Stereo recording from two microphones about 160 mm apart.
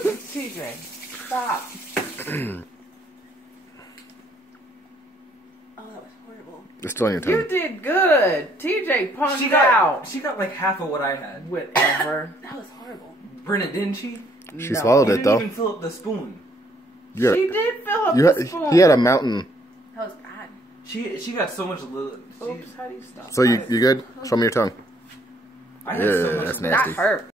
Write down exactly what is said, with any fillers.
T J, stop. Oh, that was horrible. It's still on your tongue. You did good. T J punked she got, out. She got like half of what I had. Whatever. That was horrible. Brenna, didn't she? She no. swallowed you it, though. She didn't even fill up the spoon. Yeah. She did fill up you the had, spoon. He had a mountain. That was bad. She she got so much little. Oops, how do you stop? So you, you good? Show me your tongue. I had yeah, so much that's nasty. That hurt.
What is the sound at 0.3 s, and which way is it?
Speech, 10° left (ahead or behind).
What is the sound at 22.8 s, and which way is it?
A woman's voice, 10° left (ahead or behind).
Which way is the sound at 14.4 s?
15° left (ahead or behind).